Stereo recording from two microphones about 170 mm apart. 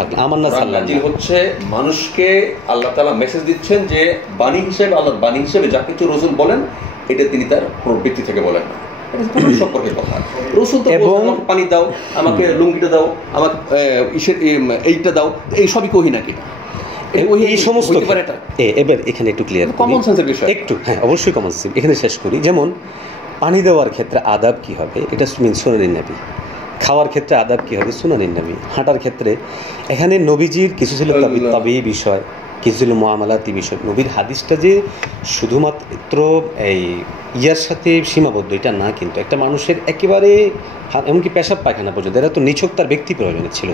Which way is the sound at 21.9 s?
35° right (ahead or behind).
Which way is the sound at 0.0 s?
40° right (ahead or behind).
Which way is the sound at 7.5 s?
35° left (ahead or behind).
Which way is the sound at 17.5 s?
40° right (ahead or behind).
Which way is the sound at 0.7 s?
35° left (ahead or behind).